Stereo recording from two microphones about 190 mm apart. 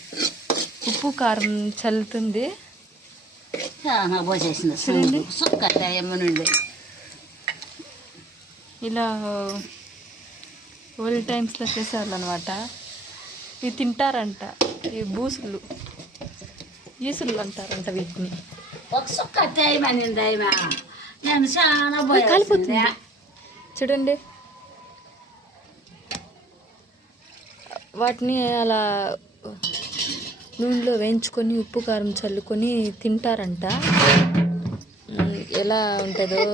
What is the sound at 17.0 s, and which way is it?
Speech, 10° left (ahead or behind).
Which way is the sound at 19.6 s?
70° left (ahead or behind).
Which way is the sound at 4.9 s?
15° left (ahead or behind).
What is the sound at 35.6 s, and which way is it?
Speech, 20° left (ahead or behind).